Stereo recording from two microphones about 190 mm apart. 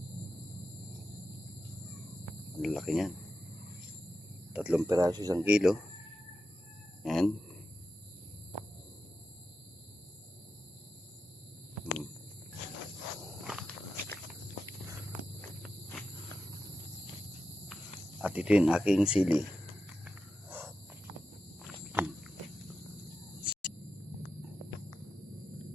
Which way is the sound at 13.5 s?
Centre (ahead or behind).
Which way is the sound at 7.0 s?
Centre (ahead or behind).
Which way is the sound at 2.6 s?
Centre (ahead or behind).